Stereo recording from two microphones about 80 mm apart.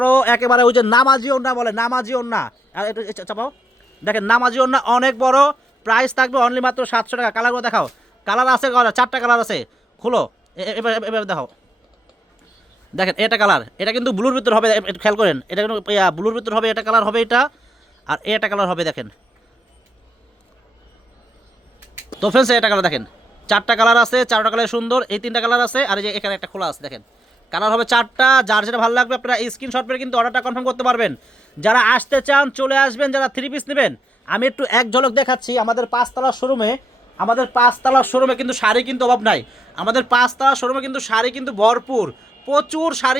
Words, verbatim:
একেবারে ওই যে নামাজি ওন্না বলে, নামাজি ওন্না, একটু চাপাও, দেখেন নামাজি ওন্না অনেক বড়, প্রাইস থাকবে অনলি মাত্র সাতশো টাকা। কালারগুলো দেখাও, কালার আছে, চারটা কালার আছে, খুলো এবার এবার দেখাও, দেখেন এটা কালার, এটা কিন্তু ব্লুর ভিতর হবে, খেয়াল করেন, এটা কিন্তু ব্লুর ভিতর হবে, এটা কালার হবে এটা, আর এটা কালার হবে, দেখেন তো ফ্রেন্ডস এটা কালার দেখেন, চারটা কালার আছে, চারটা কালার সুন্দর, এই তিনটা কালার আছে, আর এই যে এখানে একটা খোলা আছে, দেখেন কালার হবে চারটা। যার যেটা ভালো লাগবে আপনারা স্ক্রিনশট করে কিন্তু অর্ডারটা কনফার্ম করতে পারবেন। যারা আসতে চান চলে আসবেন, যারা থ্রি পিস নেবেন আমি একটু এক ঝলক দেখাচ্ছি। আমাদের পাঁচতলা শোরুমে, আমাদের পাঁচতলা শোরুমে কিন্তু শাড়ি কিন্তু অভাব নাই, আমাদের পাঁচতলা শোরুমে কিন্তু শাড়ি কিন্তু ভরপুর, প্রচুর শাড়ি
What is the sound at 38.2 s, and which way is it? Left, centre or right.
A man's voice, centre.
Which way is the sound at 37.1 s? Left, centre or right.
Left.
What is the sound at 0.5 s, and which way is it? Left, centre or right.
A man's voice, left.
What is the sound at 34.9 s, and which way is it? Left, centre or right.
Speech, left.